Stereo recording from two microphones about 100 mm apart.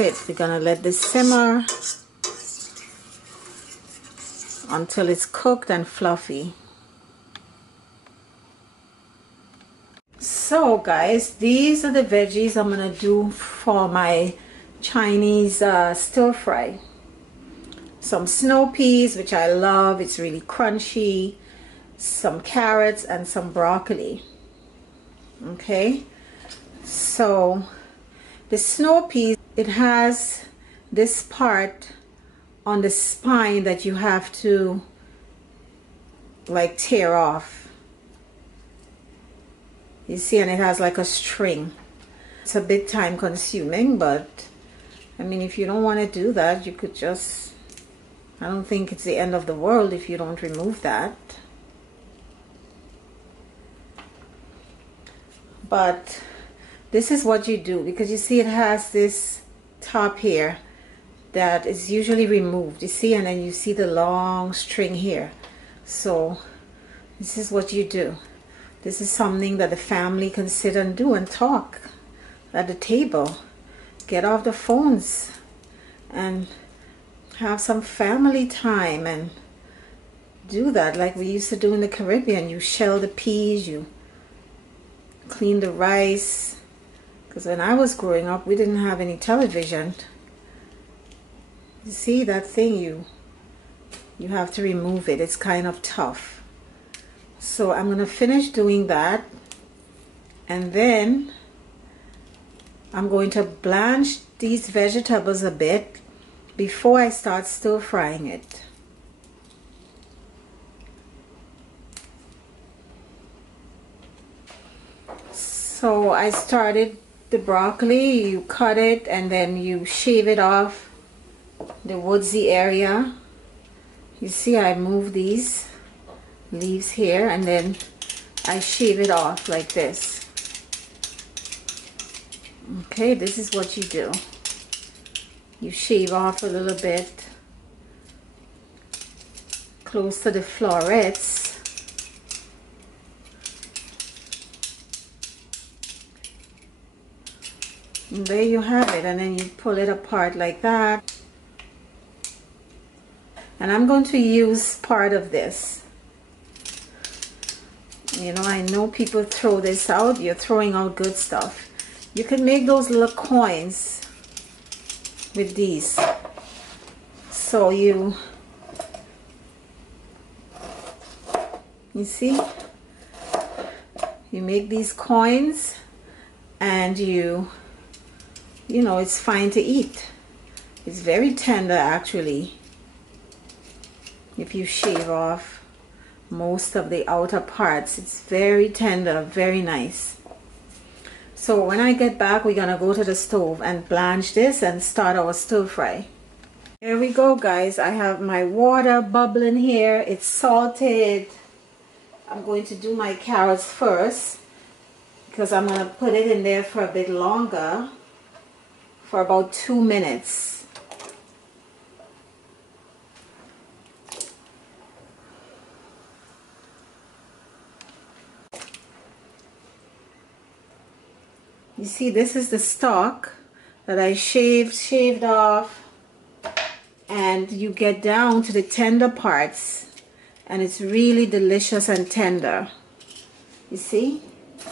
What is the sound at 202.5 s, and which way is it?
Speech, 10° left (ahead or behind).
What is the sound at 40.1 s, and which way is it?
A woman's voice, 20° right (ahead or behind).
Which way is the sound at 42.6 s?
20° right (ahead or behind).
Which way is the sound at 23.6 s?
15° left (ahead or behind).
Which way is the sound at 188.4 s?
20° right (ahead or behind).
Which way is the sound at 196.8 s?
15° left (ahead or behind).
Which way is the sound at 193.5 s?
10° right (ahead or behind).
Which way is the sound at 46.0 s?
25° right (ahead or behind).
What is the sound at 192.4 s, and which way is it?
Speech, 15° right (ahead or behind).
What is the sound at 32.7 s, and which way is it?
A woman's voice, 20° right (ahead or behind).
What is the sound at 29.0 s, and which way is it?
A woman's voice, 25° right (ahead or behind).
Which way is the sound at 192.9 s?
5° right (ahead or behind).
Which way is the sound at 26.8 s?
25° right (ahead or behind).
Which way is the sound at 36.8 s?
25° right (ahead or behind).